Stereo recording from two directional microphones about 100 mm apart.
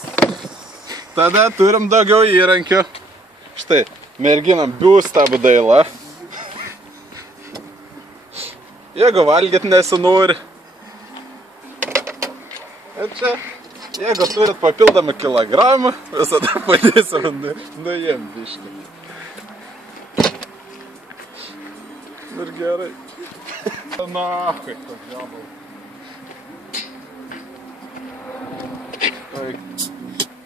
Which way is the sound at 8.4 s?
90° right.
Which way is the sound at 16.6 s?
65° right (ahead or behind).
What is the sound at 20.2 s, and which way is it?
Vehicle, 5° left (ahead or behind).